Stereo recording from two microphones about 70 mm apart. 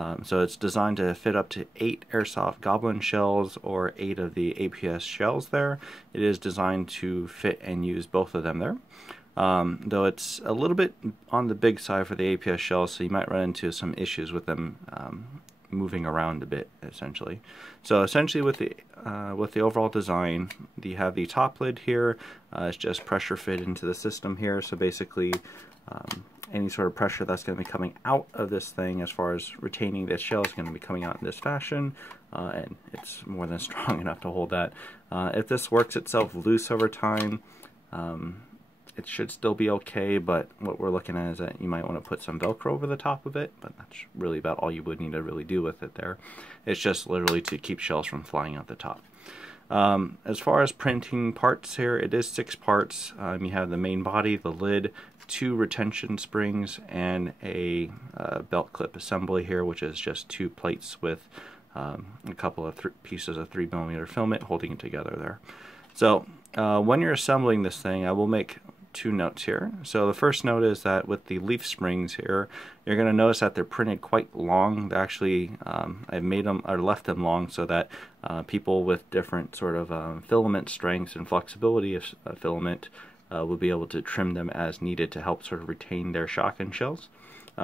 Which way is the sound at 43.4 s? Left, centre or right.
Centre.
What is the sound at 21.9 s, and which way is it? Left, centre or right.
Speech, centre.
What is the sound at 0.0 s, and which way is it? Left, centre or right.
Speech, centre.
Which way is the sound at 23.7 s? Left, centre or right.
Left.